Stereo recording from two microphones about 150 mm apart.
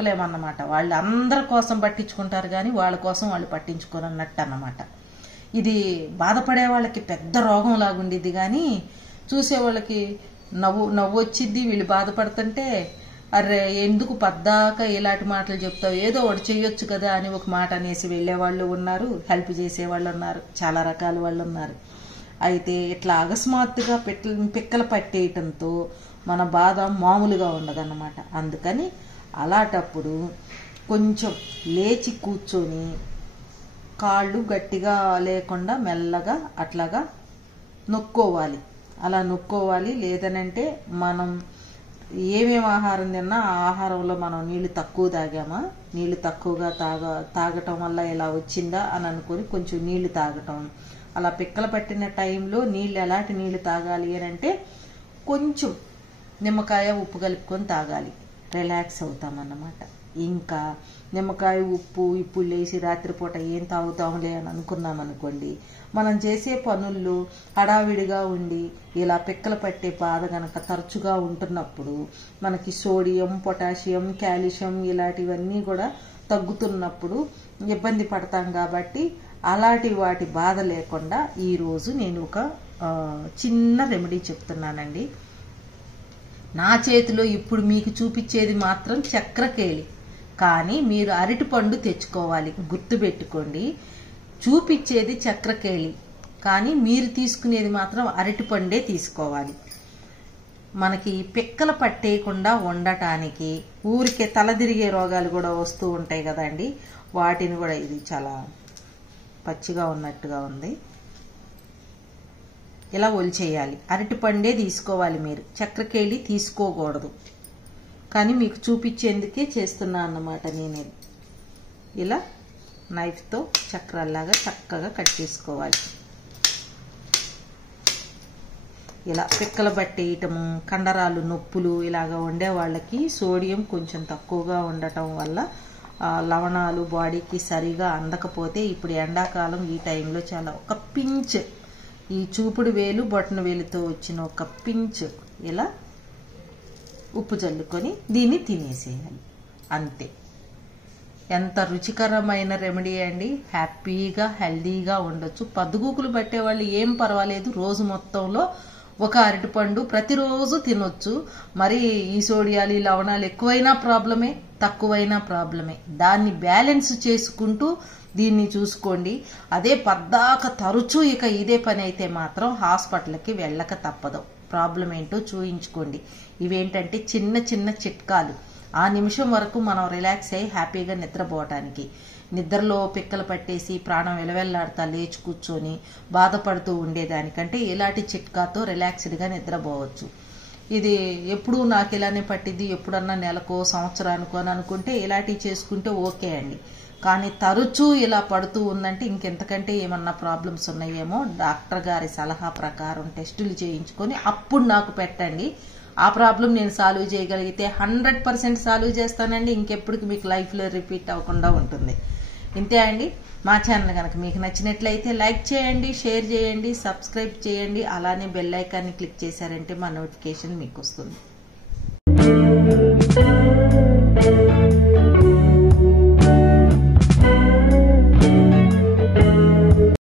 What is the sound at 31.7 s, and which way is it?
Speech, 25° right (ahead or behind).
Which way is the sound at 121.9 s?
25° right (ahead or behind).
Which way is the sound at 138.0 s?
20° right (ahead or behind).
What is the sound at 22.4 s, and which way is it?
Speech, 35° right (ahead or behind).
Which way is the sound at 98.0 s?
20° right (ahead or behind).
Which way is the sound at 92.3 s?
20° right (ahead or behind).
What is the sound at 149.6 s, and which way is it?
Speech, 20° right (ahead or behind).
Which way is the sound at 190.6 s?
20° right (ahead or behind).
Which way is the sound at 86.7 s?
30° right (ahead or behind).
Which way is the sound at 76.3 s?
20° right (ahead or behind).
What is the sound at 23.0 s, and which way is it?
Speech, 40° right (ahead or behind).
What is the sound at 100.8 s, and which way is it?
A woman's voice, 15° right (ahead or behind).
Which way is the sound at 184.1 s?
20° right (ahead or behind).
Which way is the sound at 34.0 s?
30° right (ahead or behind).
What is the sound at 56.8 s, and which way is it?
A woman's voice, 30° right (ahead or behind).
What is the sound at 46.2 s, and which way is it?
A woman's voice, 30° right (ahead or behind).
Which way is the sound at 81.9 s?
20° right (ahead or behind).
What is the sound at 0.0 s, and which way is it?
Speech, 25° right (ahead or behind).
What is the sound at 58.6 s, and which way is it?
A woman's voice, 30° right (ahead or behind).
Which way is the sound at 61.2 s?
25° right (ahead or behind).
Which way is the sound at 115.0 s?
20° right (ahead or behind).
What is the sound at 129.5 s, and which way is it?
Speech, 20° right (ahead or behind).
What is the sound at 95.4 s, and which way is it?
A woman's voice, 30° right (ahead or behind).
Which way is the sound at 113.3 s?
20° right (ahead or behind).